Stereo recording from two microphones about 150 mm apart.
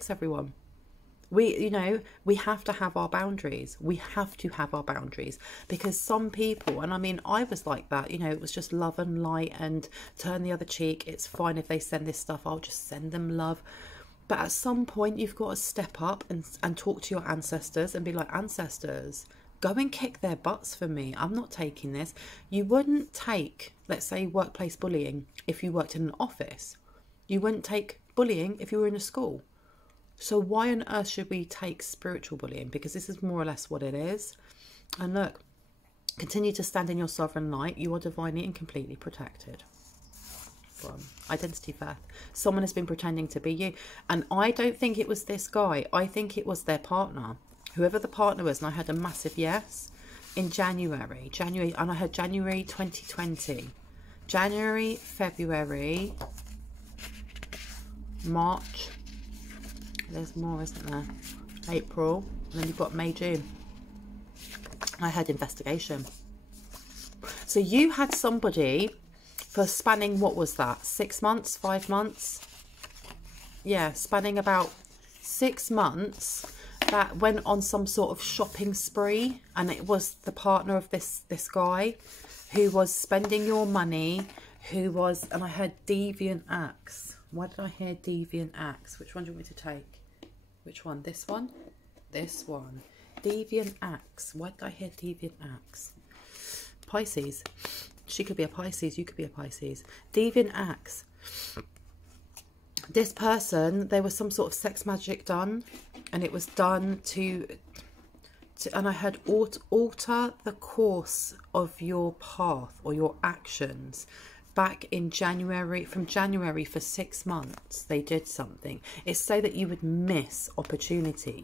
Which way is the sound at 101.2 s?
Centre (ahead or behind).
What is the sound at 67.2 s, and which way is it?
Speech, centre (ahead or behind).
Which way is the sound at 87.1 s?
25° right (ahead or behind).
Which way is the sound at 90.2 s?
40° left (ahead or behind).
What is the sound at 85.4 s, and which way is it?
A woman's voice, 10° right (ahead or behind).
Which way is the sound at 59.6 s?
5° left (ahead or behind).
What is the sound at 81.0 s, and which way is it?
Speech, centre (ahead or behind).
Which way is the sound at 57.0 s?
Centre (ahead or behind).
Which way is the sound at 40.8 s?
20° left (ahead or behind).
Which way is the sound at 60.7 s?
Centre (ahead or behind).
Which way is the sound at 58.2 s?
5° left (ahead or behind).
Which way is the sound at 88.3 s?
Centre (ahead or behind).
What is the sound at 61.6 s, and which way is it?
Speech, 5° left (ahead or behind).